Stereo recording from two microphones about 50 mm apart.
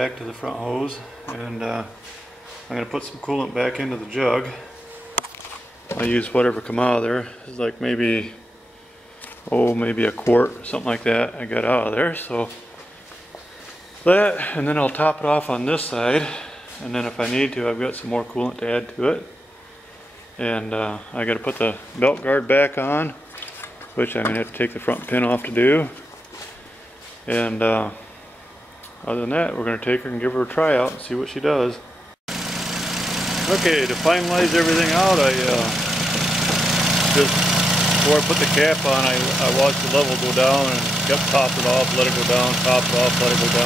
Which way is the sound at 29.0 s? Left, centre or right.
Left.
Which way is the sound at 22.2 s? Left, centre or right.
Left.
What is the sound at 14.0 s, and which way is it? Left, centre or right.
Speech, left.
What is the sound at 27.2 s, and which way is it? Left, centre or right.
Speech, left.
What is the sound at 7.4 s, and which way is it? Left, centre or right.
Speech, left.